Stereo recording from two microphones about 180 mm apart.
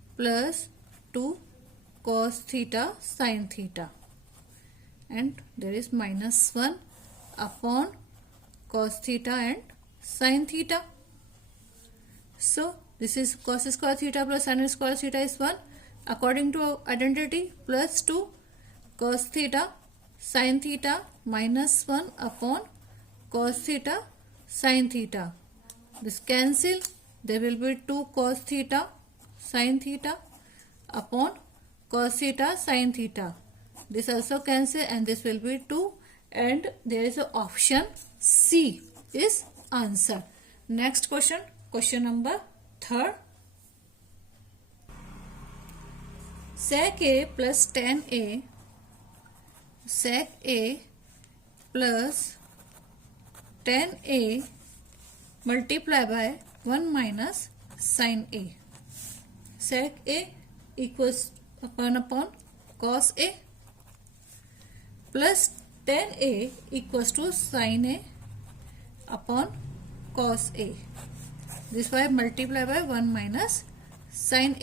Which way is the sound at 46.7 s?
60° right (ahead or behind).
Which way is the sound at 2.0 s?
60° right (ahead or behind).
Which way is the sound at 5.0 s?
60° right (ahead or behind).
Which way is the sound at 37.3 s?
60° right (ahead or behind).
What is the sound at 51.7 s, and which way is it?
A woman's voice, 55° right (ahead or behind).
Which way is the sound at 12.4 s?
55° right (ahead or behind).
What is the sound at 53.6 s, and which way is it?
A woman's voice, 55° right (ahead or behind).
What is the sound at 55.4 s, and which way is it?
A woman's voice, 60° right (ahead or behind).